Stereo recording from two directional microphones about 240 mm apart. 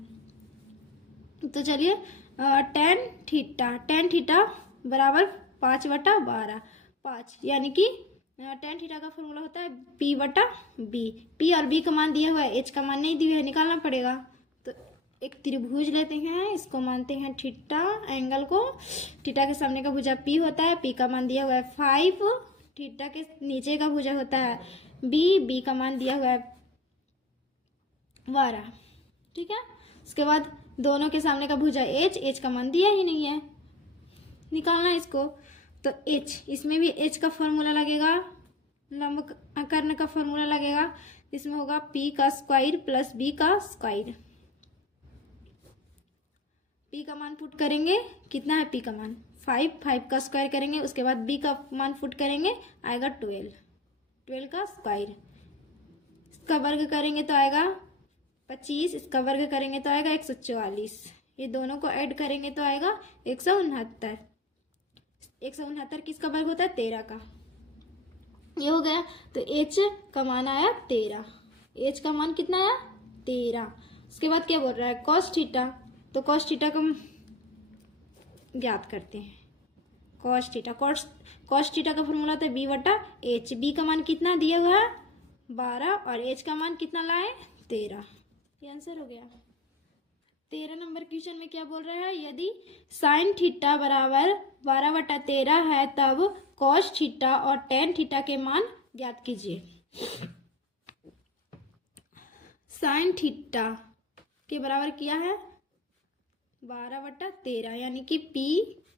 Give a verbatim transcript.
तो चलिए tan theta, tan theta बराबर पाँच बटा बारह, पाँच, यानी कि टेन थीटा का फॉर्मूला होता है पी बटा बी। पी और बी का मान दिया हुआ है, एच का मान नहीं दिया है, निकालना पड़ेगा। तो एक त्रिभुज लेते हैं, इसको मानते हैं थीटा, एंगल को, थीटा के सामने का भुजा पी होता है, पी का मान दिया हुआ है फाइव, थीटा के नीचे का भुजा होता है बी, बी का मान दिया हुआ है बारह, ठीक है। उसके बाद दोनों के सामने का भुजा एच, एच का मान दिया ही नहीं है, निकालना है इसको। तो एच, इसमें भी एच का फॉर्मूला लगेगा, लंब कर्ण का फॉर्मूला लगेगा, इसमें होगा पी का स्क्वायर प्लस बी का स्क्वायर। पी का मान पुट करेंगे, कितना है पी का मान फाइव, फाइव का स्क्वायर करेंगे, उसके बाद बी का मान पुट करेंगे, आएगा ट्वेल्व, ट्वेल्व का स्क्वायर। इसका वर्ग करेंगे तो आएगा पच्चीस, इसका वर्ग करेंगे तो आएगा एक सौ चौवालीस, ये दोनों को ऐड करेंगे तो आएगा एक सौ उनहत्तर। एक सौ उनहत्तर किसका वर्ग होता है, तेरह का, ये हो गया। तो एच का मान आया तेरह, एच का मान कितना आया तेरह। उसके बाद क्या बोल रहा है कॉस थीटा, तो कॉस थीटा का ज्ञात करते हैं। Cos theta, cos cos theta का फॉर्मूला था बी बटा एच, बी का मान कितना दिया हुआ है बारह और एच का मान कितना लाए तेरह, ये आंसर हो गया। तेरह नंबर क्वेश्चन में क्या बोल रहा है, यदि साइन थीटा बराबर बारह बटा तेरह है तब कॉस थीटा और टेन थीटा के मान ज्ञात कीजिए। साइन थीटा के बराबर किया है बारह बटा तेरह, यानी कि पी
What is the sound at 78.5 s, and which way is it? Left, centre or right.
Speech, left.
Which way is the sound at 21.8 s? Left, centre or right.
Left.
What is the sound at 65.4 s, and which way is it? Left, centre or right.
Speech, left.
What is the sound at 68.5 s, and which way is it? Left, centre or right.
Speech, centre.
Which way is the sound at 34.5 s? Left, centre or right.
Left.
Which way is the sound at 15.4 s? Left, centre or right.
Left.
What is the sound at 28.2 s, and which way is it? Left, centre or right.
A woman's voice, left.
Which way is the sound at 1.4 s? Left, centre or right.
Left.